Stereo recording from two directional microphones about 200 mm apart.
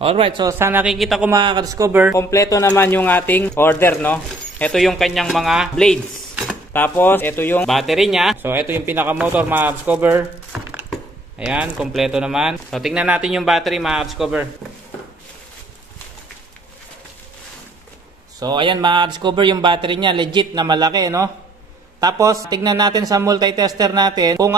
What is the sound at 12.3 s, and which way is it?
Speech, centre (ahead or behind).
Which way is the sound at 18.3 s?
20° right (ahead or behind).